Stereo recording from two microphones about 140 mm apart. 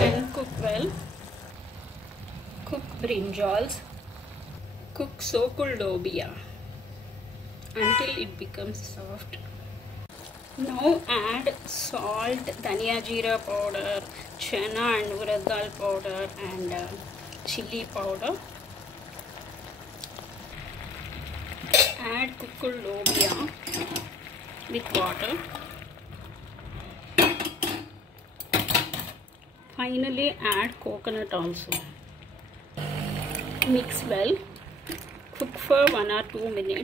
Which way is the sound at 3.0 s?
Centre (ahead or behind).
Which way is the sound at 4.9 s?
5° left (ahead or behind).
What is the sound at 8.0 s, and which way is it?
Speech, 5° left (ahead or behind).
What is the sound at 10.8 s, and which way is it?
Speech, centre (ahead or behind).